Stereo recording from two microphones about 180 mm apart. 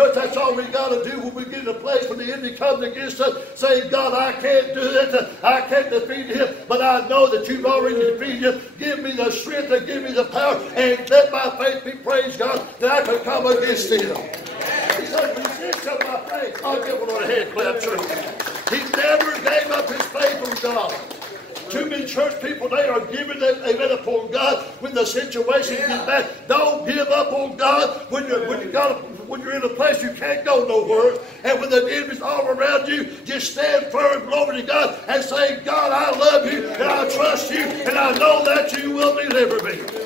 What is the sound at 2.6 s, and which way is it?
A man's voice, 10° right (ahead or behind).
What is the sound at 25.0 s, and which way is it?
A man's voice, centre (ahead or behind).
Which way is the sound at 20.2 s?
5° left (ahead or behind).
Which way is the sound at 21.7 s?
5° left (ahead or behind).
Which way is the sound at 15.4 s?
60° right (ahead or behind).